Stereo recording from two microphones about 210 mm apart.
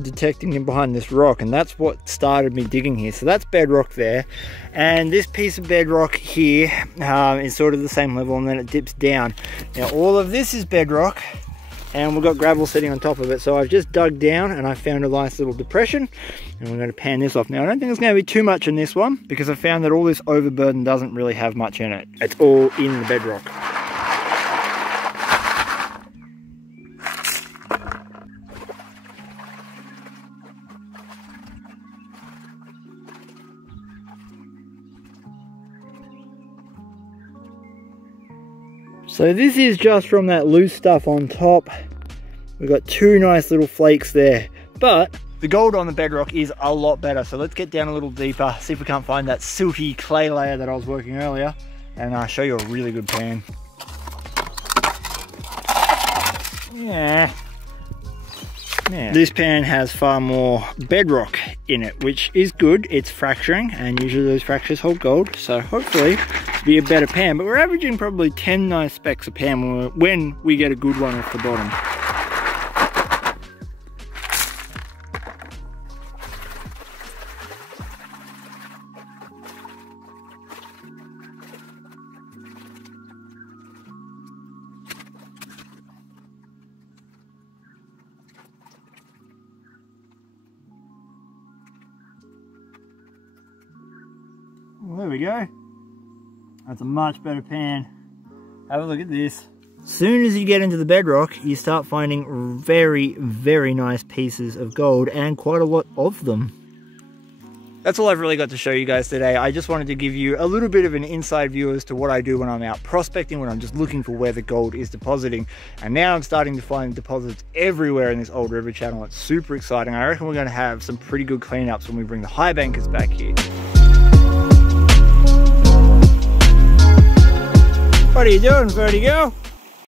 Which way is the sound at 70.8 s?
10° left (ahead or behind).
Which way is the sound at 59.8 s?
20° left (ahead or behind).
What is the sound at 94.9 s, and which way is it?
Speech, 10° left (ahead or behind).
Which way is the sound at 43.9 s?
45° left (ahead or behind).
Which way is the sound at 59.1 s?
Centre (ahead or behind).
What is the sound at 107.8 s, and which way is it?
Speech, centre (ahead or behind).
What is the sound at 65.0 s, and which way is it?
Speech, 10° right (ahead or behind).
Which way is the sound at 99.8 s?
10° right (ahead or behind).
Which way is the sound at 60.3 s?
5° left (ahead or behind).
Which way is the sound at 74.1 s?
10° right (ahead or behind).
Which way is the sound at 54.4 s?
5° right (ahead or behind).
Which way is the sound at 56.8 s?
25° left (ahead or behind).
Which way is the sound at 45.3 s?
Centre (ahead or behind).